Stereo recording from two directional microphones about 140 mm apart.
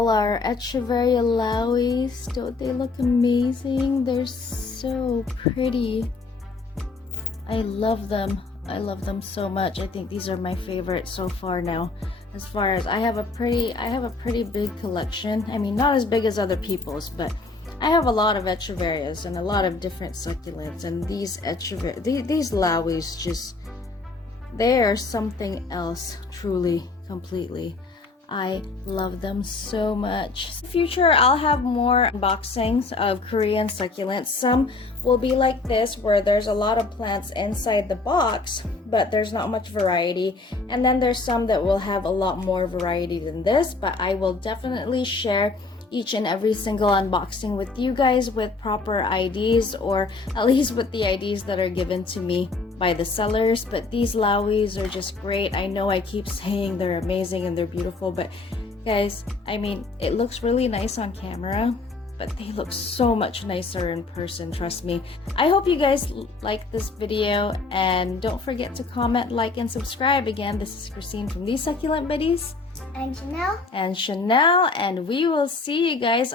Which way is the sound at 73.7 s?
35° left (ahead or behind).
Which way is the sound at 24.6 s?
25° left (ahead or behind).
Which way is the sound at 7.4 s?
40° left (ahead or behind).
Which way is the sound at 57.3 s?
40° left (ahead or behind).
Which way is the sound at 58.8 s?
40° left (ahead or behind).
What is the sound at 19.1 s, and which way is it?
Speech, 30° left (ahead or behind).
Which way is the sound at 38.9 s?
35° left (ahead or behind).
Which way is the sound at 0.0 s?
30° left (ahead or behind).